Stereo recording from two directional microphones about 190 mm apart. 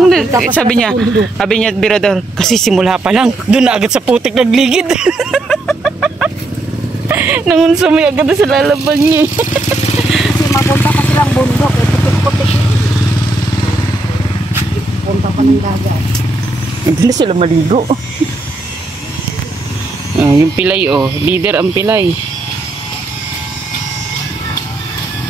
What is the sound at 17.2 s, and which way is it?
Speech, 35° right (ahead or behind).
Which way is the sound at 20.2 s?
10° right (ahead or behind).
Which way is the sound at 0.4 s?
5° left (ahead or behind).